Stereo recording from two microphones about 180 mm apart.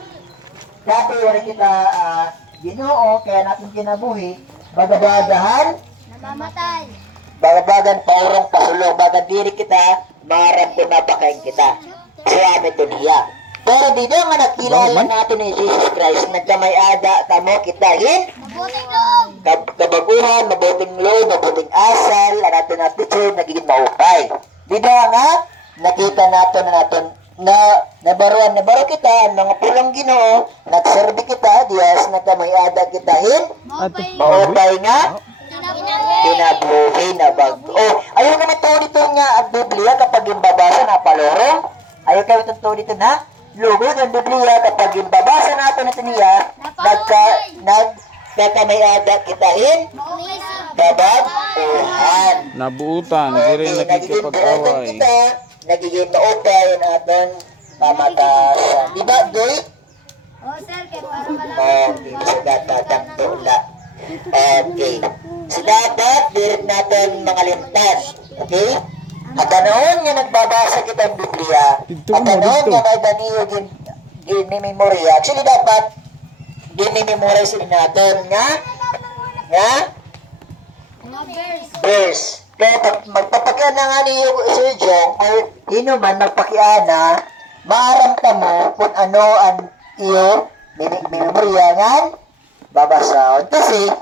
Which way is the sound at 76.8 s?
30° right (ahead or behind).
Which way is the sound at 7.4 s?
15° right (ahead or behind).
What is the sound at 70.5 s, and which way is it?
A man's voice, 5° right (ahead or behind).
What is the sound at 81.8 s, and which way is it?
Speech, 5° left (ahead or behind).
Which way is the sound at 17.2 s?
50° right (ahead or behind).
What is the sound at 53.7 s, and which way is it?
Speech, 65° right (ahead or behind).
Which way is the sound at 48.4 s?
35° right (ahead or behind).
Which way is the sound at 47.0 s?
10° right (ahead or behind).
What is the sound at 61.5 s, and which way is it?
Speech, 35° right (ahead or behind).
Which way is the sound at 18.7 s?
20° right (ahead or behind).